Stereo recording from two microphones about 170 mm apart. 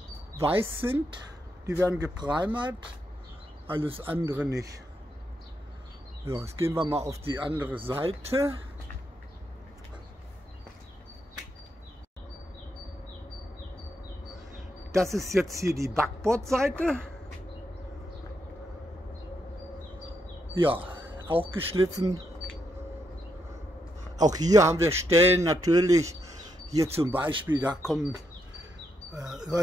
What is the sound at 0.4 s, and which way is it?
Speech, 15° right (ahead or behind).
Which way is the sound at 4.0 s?
15° right (ahead or behind).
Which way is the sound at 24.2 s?
20° right (ahead or behind).